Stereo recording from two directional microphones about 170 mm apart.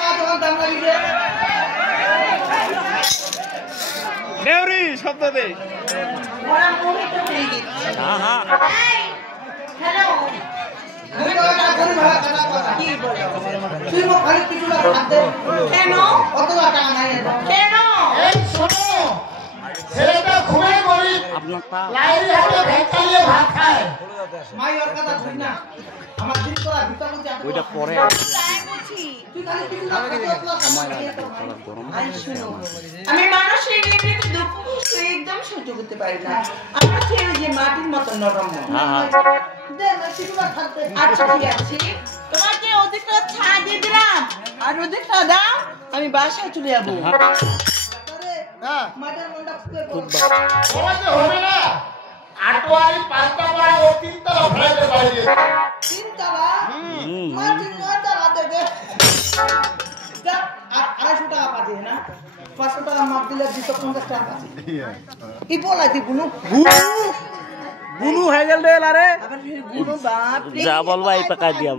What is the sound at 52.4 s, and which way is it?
A woman's voice, 5° right (ahead or behind).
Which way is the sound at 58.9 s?
25° left (ahead or behind).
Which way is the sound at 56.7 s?
10° right (ahead or behind).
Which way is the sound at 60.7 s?
50° right (ahead or behind).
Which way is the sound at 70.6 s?
10° left (ahead or behind).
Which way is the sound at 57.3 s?
25° right (ahead or behind).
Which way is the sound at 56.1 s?
25° right (ahead or behind).